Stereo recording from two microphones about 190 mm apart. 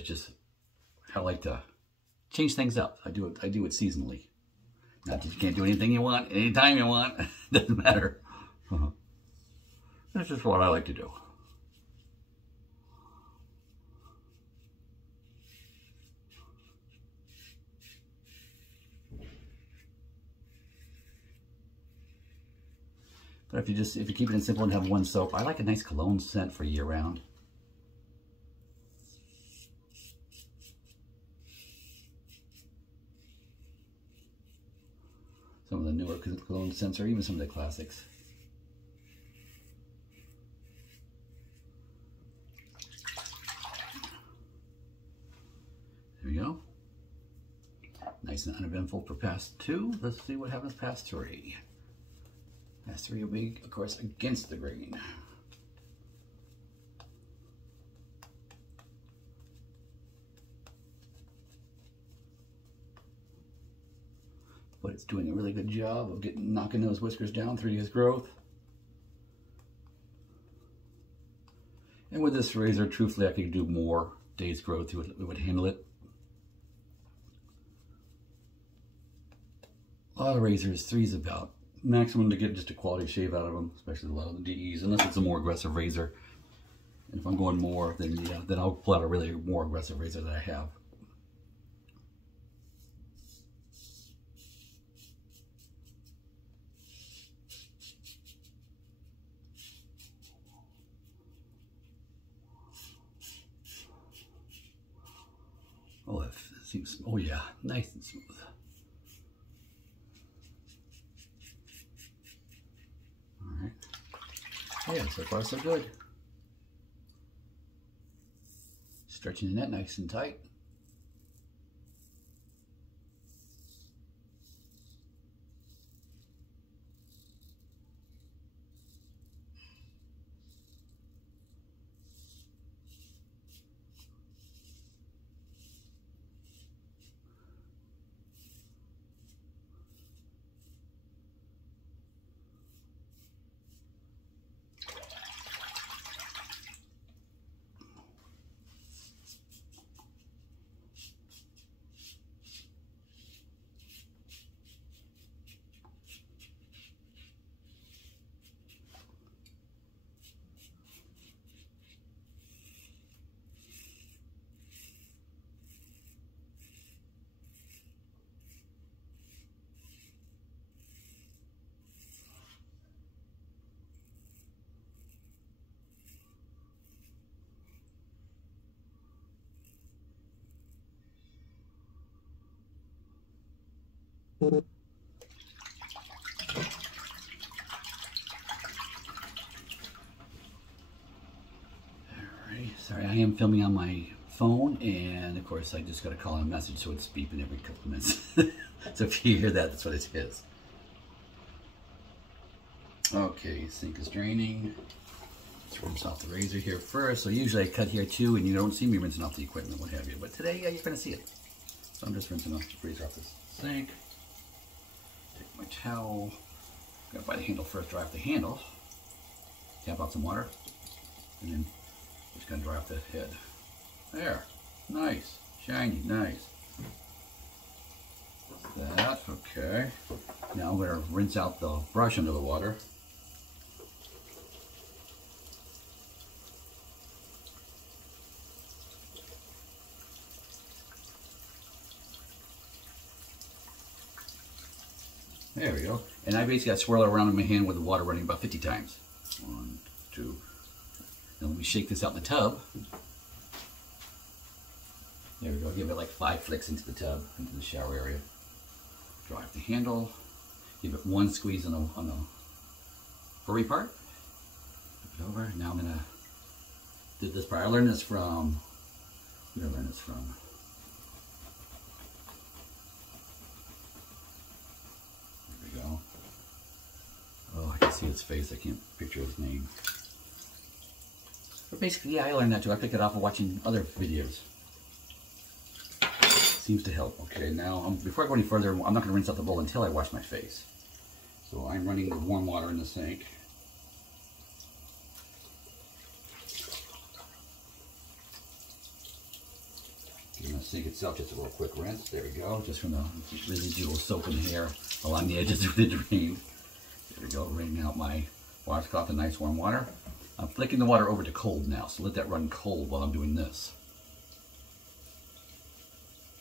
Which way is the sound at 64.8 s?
10° right (ahead or behind).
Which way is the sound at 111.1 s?
10° right (ahead or behind).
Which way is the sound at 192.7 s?
10° right (ahead or behind).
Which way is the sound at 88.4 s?
10° right (ahead or behind).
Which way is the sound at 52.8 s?
15° right (ahead or behind).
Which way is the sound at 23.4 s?
15° right (ahead or behind).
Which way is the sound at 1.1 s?
10° right (ahead or behind).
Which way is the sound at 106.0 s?
10° right (ahead or behind).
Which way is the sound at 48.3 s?
20° right (ahead or behind).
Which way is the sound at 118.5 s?
10° right (ahead or behind).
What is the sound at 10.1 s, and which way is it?
Speech, 10° right (ahead or behind).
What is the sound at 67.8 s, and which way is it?
Speech, 10° right (ahead or behind).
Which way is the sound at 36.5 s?
15° right (ahead or behind).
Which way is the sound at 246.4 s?
5° right (ahead or behind).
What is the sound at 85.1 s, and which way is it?
Speech, 10° right (ahead or behind).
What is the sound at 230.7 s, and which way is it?
Speech, 5° right (ahead or behind).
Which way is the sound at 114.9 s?
20° right (ahead or behind).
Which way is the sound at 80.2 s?
15° right (ahead or behind).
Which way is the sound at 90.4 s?
15° right (ahead or behind).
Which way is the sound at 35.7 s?
20° right (ahead or behind).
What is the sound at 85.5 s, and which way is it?
Speech, 5° left (ahead or behind).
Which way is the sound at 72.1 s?
10° right (ahead or behind).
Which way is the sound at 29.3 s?
15° right (ahead or behind).